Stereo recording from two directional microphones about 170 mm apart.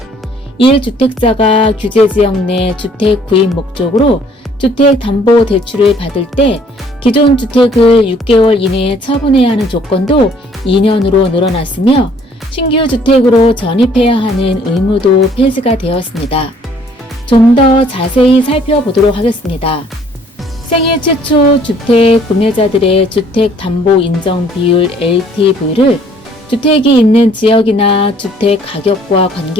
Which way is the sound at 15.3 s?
35° left (ahead or behind).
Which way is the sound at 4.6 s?
30° left (ahead or behind).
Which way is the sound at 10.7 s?
30° left (ahead or behind).